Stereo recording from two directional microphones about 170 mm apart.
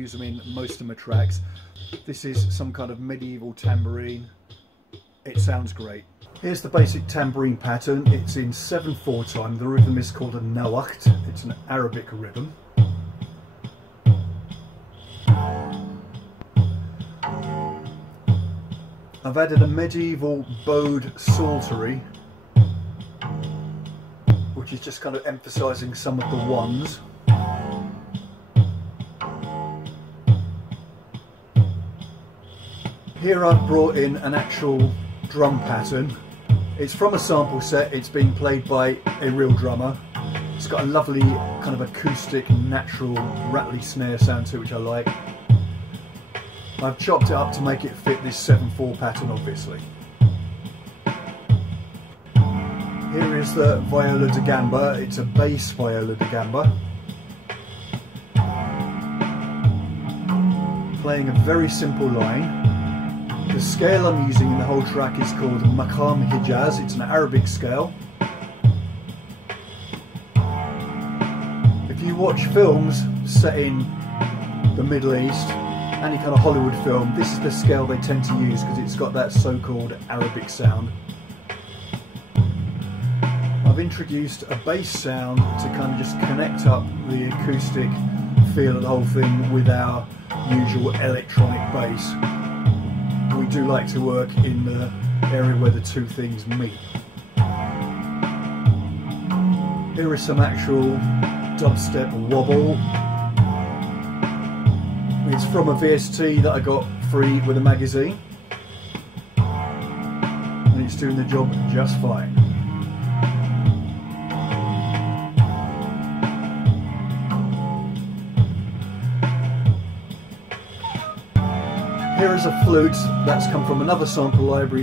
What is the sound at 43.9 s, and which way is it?
Speech, 20° left (ahead or behind).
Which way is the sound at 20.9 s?
20° left (ahead or behind).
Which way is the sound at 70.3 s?
50° right (ahead or behind).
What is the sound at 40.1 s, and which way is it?
Music, 50° right (ahead or behind).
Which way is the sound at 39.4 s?
20° left (ahead or behind).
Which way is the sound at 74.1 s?
50° right (ahead or behind).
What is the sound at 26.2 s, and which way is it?
Music, 50° right (ahead or behind).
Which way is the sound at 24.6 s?
20° left (ahead or behind).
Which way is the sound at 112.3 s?
50° right (ahead or behind).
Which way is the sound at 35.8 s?
20° left (ahead or behind).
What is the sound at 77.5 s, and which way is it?
Speech, 20° left (ahead or behind).